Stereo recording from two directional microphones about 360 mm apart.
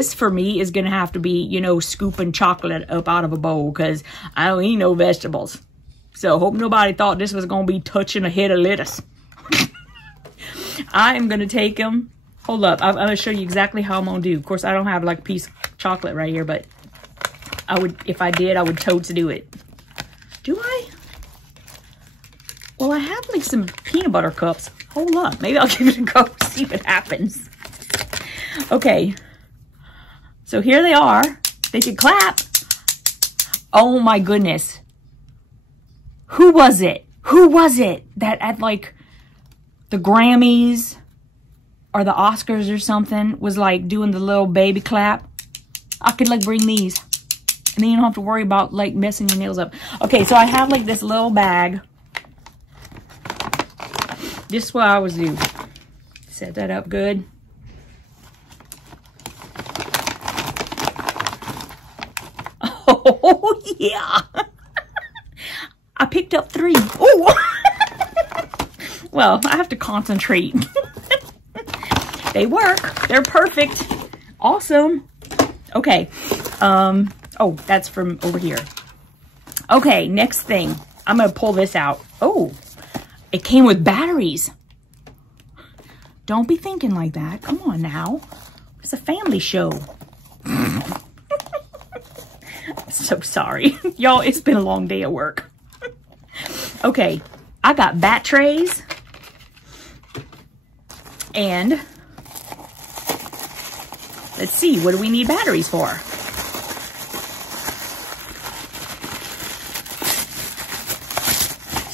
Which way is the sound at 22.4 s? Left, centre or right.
Centre.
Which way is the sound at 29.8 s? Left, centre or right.
Centre.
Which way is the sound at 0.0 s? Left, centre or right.
Centre.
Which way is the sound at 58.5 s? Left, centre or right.
Centre.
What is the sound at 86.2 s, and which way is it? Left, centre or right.
Speech, centre.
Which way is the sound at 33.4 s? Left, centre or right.
Centre.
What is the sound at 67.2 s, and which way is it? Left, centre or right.
Laughter, centre.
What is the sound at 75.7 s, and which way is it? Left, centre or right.
Speech, centre.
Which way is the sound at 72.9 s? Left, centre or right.
Centre.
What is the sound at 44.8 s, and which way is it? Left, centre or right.
Speech, centre.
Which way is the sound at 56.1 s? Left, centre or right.
Centre.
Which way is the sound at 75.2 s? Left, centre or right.
Centre.